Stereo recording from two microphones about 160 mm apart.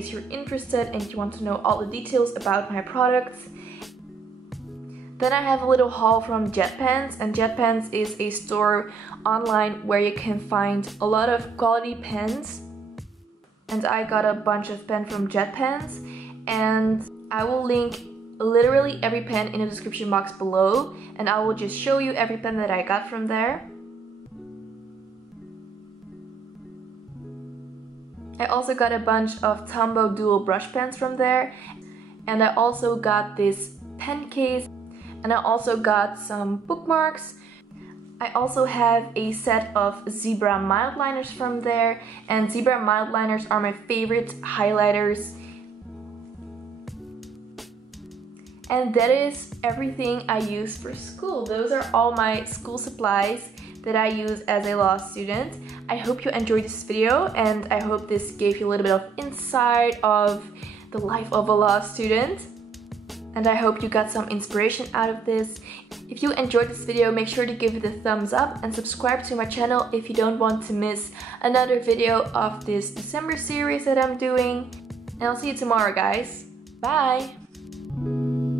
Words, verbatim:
If you're interested and you want to know all the details about my products. Then I have a little haul from JetPens, and JetPens is a store online where you can find a lot of quality pens. And I got a bunch of pens from JetPens, and I will link literally every pen in the description box below, and I will just show you every pen that I got from there. I also got a bunch of Tombow dual brush pens from there, and I also got this pen case, and I also got some bookmarks. I also have a set of Zebra mild liners from there, and Zebra mild liners are my favorite highlighters. And that is everything I use for school. Those are all my school supplies that I use as a law student. I hope you enjoyed this video, and I hope this gave you a little bit of insight of the life of a law student. And I hope you got some inspiration out of this. If you enjoyed this video, make sure to give it a thumbs up and subscribe to my channel if you don't want to miss another video of this December series that I'm doing. And I'll see you tomorrow, guys. Bye!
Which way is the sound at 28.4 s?
10° left (ahead or behind).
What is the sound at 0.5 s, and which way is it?
A woman's voice, centre (ahead or behind).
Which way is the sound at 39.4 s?
10° left (ahead or behind).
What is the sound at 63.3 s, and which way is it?
A woman's voice, 15° left (ahead or behind).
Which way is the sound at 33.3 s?
10° right (ahead or behind).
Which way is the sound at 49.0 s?
20° left (ahead or behind).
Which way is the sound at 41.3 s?
10° left (ahead or behind).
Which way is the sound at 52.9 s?
Centre (ahead or behind).